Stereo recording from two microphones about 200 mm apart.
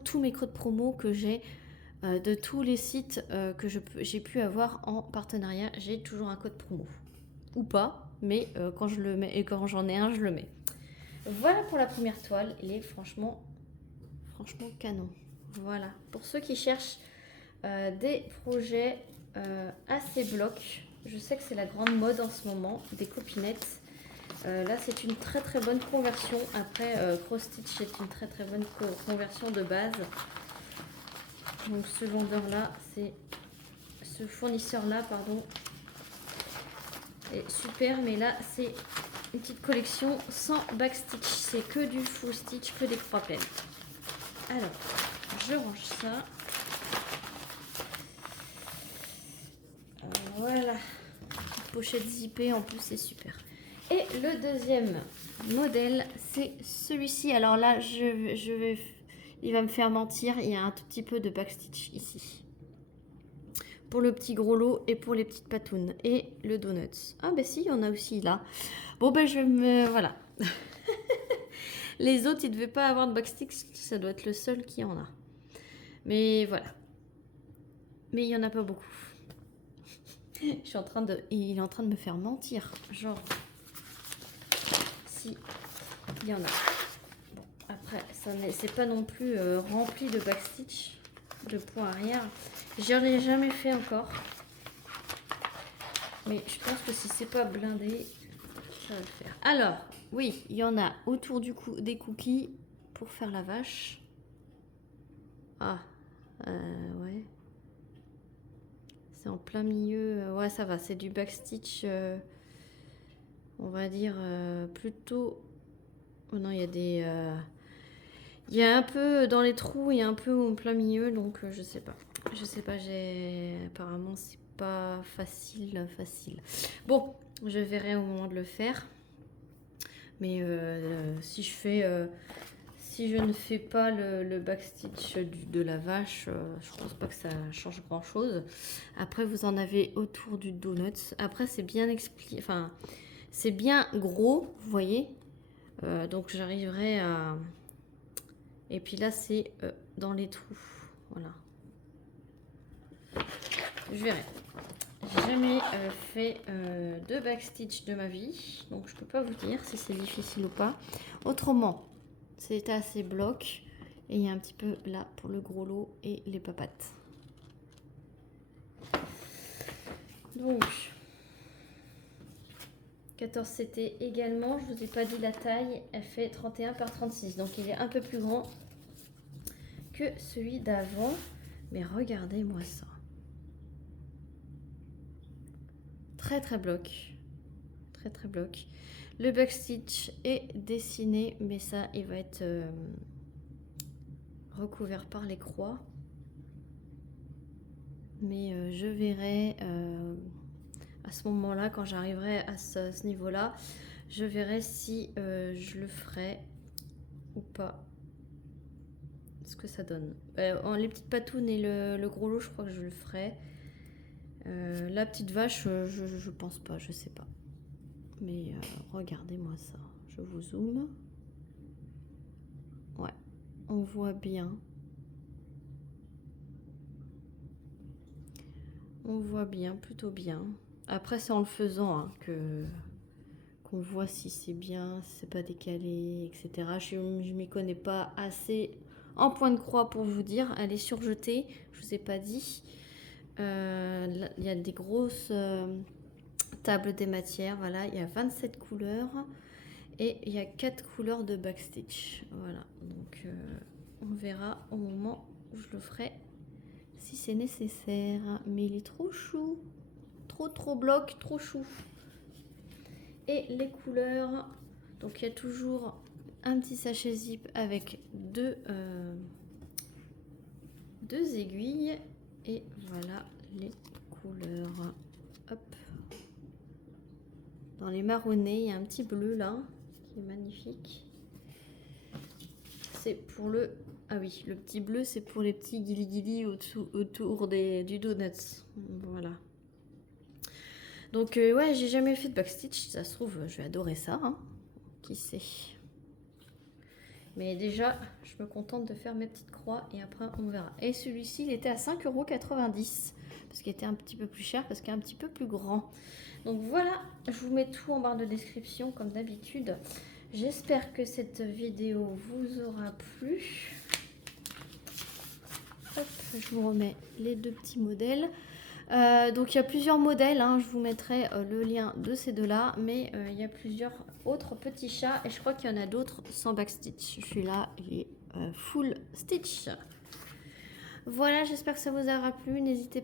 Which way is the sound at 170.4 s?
55° left (ahead or behind).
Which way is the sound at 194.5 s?
50° left (ahead or behind).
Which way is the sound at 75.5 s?
50° left (ahead or behind).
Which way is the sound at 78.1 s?
55° left (ahead or behind).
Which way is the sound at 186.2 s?
40° left (ahead or behind).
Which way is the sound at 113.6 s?
55° left (ahead or behind).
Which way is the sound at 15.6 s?
55° left (ahead or behind).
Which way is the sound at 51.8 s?
45° left (ahead or behind).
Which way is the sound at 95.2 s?
10° left (ahead or behind).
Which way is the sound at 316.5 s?
45° left (ahead or behind).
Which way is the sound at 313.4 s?
50° left (ahead or behind).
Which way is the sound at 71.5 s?
55° left (ahead or behind).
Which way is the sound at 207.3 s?
65° left (ahead or behind).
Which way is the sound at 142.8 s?
55° left (ahead or behind).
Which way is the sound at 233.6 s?
45° left (ahead or behind).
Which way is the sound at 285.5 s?
40° left (ahead or behind).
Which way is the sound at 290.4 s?
55° left (ahead or behind).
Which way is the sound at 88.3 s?
55° left (ahead or behind).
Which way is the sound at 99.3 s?
50° left (ahead or behind).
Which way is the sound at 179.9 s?
55° left (ahead or behind).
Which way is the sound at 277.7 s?
40° left (ahead or behind).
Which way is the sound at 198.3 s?
50° left (ahead or behind).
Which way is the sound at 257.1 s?
40° left (ahead or behind).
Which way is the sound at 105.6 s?
55° left (ahead or behind).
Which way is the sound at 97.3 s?
55° left (ahead or behind).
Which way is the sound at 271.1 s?
55° left (ahead or behind).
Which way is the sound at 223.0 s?
45° left (ahead or behind).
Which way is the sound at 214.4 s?
55° left (ahead or behind).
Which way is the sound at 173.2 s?
55° left (ahead or behind).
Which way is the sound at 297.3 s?
55° left (ahead or behind).